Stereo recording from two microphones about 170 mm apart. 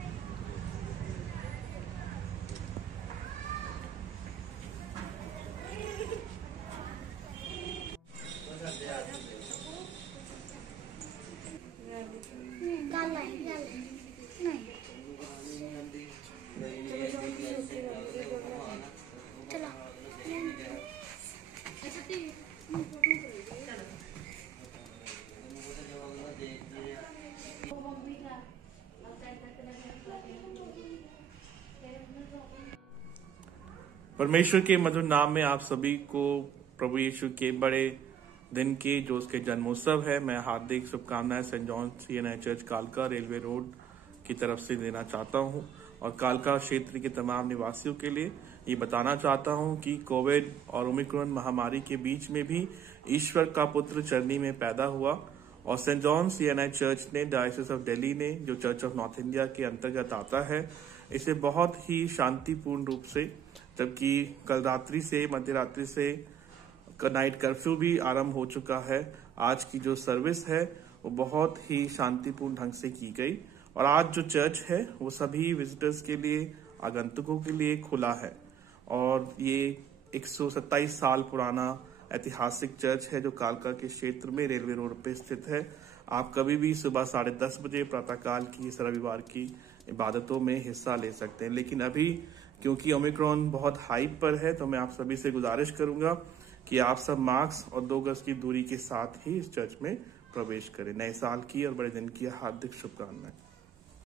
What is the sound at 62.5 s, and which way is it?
A man's voice, 15° right (ahead or behind).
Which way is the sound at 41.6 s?
10° right (ahead or behind).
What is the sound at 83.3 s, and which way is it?
A man's voice, 20° right (ahead or behind).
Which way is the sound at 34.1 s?
10° right (ahead or behind).